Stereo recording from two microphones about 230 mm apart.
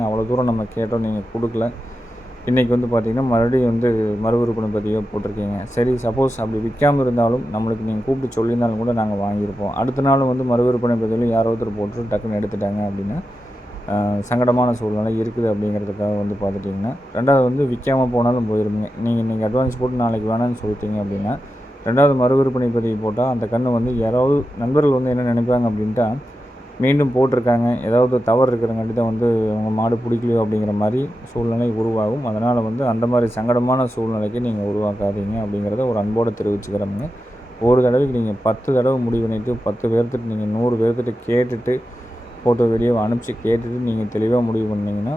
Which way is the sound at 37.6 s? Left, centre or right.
Centre.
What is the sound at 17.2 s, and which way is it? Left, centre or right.
A man's voice, centre.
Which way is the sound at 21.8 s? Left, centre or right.
Centre.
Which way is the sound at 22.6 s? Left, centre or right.
Centre.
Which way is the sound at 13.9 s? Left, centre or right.
Centre.